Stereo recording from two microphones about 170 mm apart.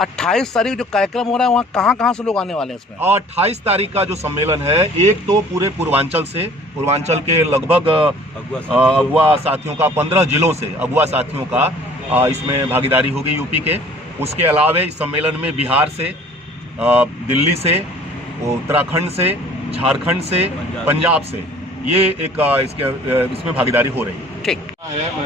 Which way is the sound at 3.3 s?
35° right (ahead or behind).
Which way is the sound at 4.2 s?
15° right (ahead or behind).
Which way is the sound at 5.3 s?
15° right (ahead or behind).